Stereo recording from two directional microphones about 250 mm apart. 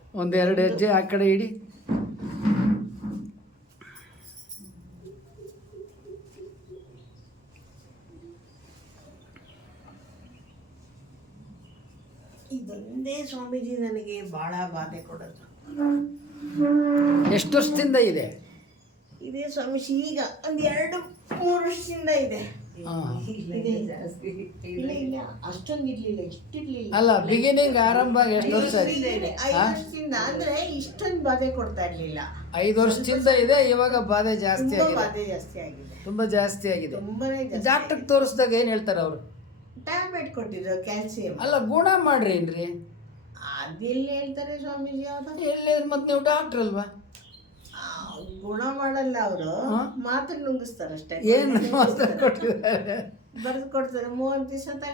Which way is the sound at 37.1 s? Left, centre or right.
Centre.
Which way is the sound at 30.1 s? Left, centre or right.
Centre.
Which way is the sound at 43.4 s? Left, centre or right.
Centre.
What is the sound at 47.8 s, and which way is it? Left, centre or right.
Crow, centre.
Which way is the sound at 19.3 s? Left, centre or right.
Centre.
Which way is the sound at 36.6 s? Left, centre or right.
Centre.